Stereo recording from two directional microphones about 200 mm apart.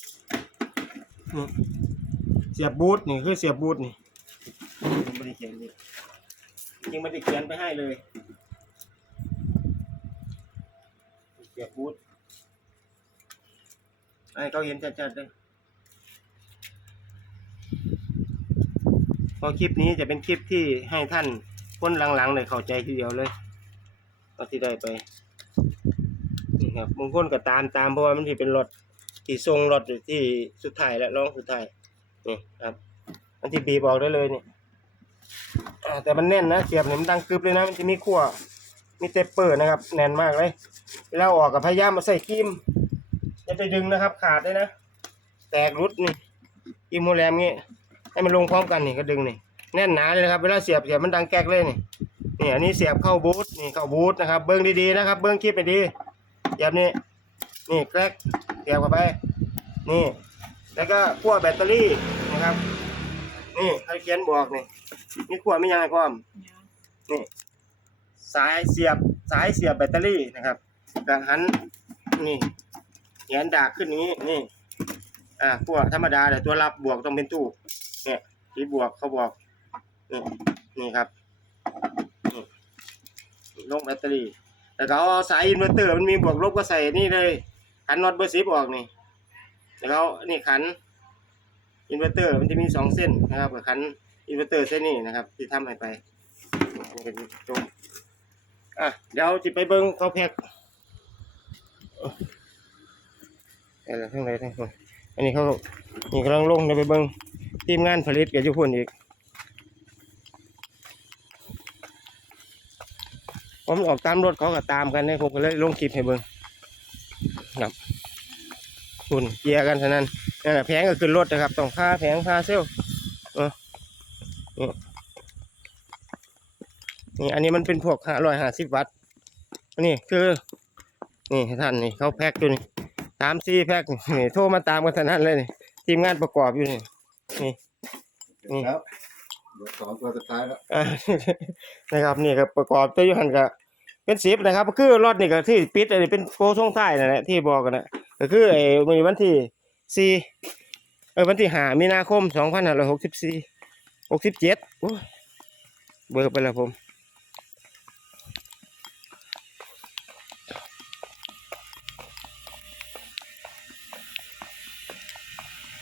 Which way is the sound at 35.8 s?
20° left (ahead or behind).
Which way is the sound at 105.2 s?
5° left (ahead or behind).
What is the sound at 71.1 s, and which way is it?
Speech, 15° left (ahead or behind).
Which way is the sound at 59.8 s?
25° left (ahead or behind).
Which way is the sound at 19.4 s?
25° left (ahead or behind).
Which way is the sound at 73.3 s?
20° left (ahead or behind).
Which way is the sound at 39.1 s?
25° left (ahead or behind).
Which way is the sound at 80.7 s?
20° left (ahead or behind).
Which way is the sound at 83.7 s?
15° left (ahead or behind).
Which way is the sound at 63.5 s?
10° left (ahead or behind).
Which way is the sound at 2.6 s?
25° left (ahead or behind).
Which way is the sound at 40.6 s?
40° left (ahead or behind).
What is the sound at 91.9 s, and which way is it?
Speech, 20° left (ahead or behind).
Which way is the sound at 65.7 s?
15° left (ahead or behind).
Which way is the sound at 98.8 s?
10° left (ahead or behind).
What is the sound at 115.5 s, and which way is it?
Speech, 5° left (ahead or behind).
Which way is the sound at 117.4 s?
Centre (ahead or behind).